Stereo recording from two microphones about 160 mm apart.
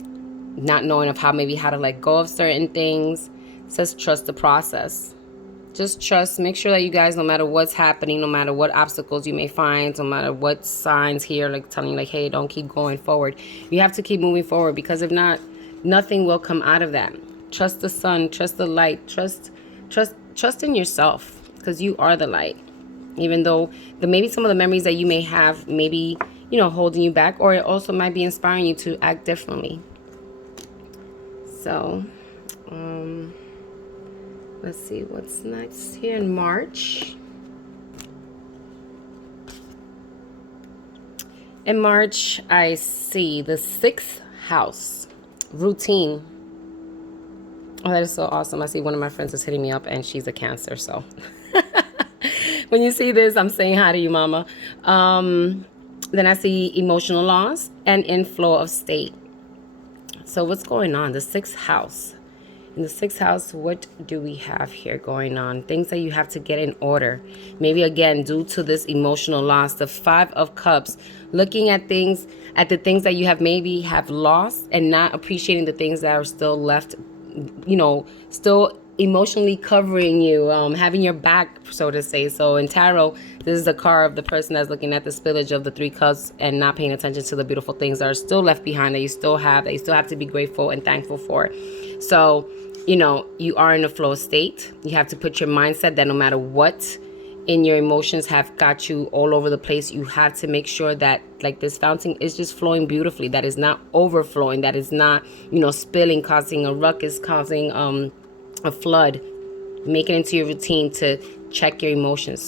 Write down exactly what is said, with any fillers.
not knowing of how maybe how to let go of certain things. It says trust the process. Just trust. Make sure that you guys, no matter what's happening, no matter what obstacles you may find, no matter what signs here, like telling you like, hey, don't keep going forward. You have to keep moving forward, because if not, nothing will come out of that. Trust the sun. Trust the light. Trust, trust, trust in yourself, because you are the light. Even though the maybe some of the memories that you may have, maybe, you know, holding you back, or it also might be inspiring you to act differently. So, um... let's see what's next here in March. In March, I see the sixth house, routine. Oh, that is so awesome. I see one of my friends is hitting me up, and she's a Cancer. So when you see this, I'm saying hi to you, mama. Um, then I see emotional loss and inflow of state. So what's going on? The sixth house. In the sixth house, what do we have here going on? Things that you have to get in order. Maybe, again, due to this emotional loss. The Five of Cups. Looking at things, at the things that you have maybe have lost, and not appreciating the things that are still left, you know, still emotionally covering you, um, having your back, so to say. So in tarot, this is the card of the person that's looking at the spillage of the Three Cups and not paying attention to the beautiful things that are still left behind, that you still have, that you still have to be grateful and thankful for. So, you know, you are in a flow state. You have to put your mindset that no matter what in your emotions have got you all over the place, you have to make sure that, like, this fountain is just flowing beautifully, that is not overflowing, that is not, you know, spilling, causing a ruckus, causing um a flood. Make it into your routine to check your emotions.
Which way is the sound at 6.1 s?
45° left (ahead or behind).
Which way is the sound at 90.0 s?
45° left (ahead or behind).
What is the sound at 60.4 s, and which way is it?
A woman's voice, 40° left (ahead or behind).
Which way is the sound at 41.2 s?
45° left (ahead or behind).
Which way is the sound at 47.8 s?
30° left (ahead or behind).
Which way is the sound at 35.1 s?
65° left (ahead or behind).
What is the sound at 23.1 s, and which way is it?
A woman's voice, 40° left (ahead or behind).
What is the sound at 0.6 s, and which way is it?
A woman's voice, 40° left (ahead or behind).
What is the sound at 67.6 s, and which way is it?
A woman's voice, 40° left (ahead or behind).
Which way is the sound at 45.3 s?
25° left (ahead or behind).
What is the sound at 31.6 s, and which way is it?
A woman's voice, 50° left (ahead or behind).